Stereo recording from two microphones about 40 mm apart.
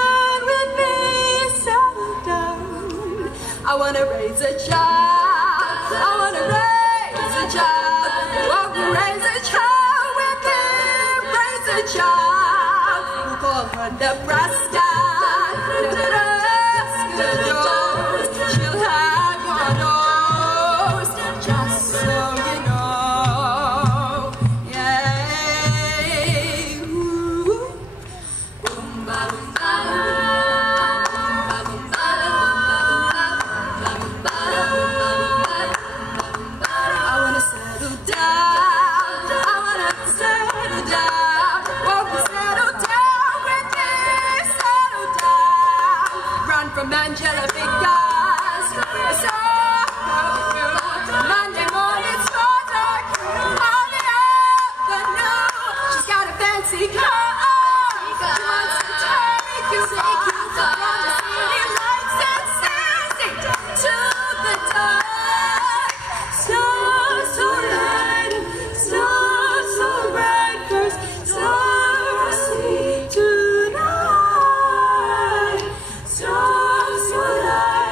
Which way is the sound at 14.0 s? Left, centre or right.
Centre.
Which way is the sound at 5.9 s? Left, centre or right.
Centre.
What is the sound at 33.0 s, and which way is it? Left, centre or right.
Music, centre.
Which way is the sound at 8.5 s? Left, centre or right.
Centre.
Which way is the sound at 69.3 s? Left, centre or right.
Centre.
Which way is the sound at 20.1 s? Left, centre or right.
Left.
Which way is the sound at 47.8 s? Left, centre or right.
Centre.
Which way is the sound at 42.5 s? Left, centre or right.
Centre.